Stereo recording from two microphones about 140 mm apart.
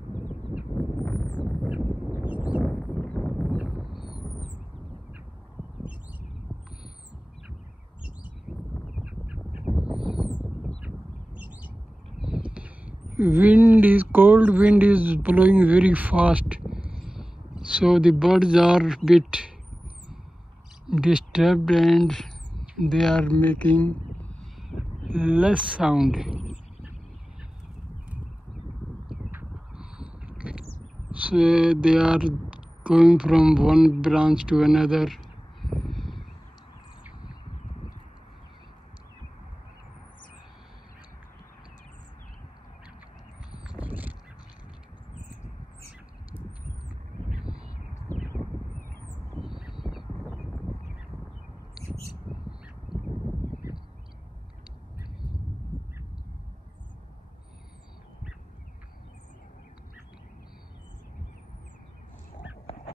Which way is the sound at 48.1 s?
15° left (ahead or behind).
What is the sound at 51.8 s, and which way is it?
Squawk, 20° left (ahead or behind).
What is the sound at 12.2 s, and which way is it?
Speech, 5° right (ahead or behind).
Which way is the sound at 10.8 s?
10° right (ahead or behind).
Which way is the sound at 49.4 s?
5° right (ahead or behind).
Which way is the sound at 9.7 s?
5° right (ahead or behind).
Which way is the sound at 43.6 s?
10° right (ahead or behind).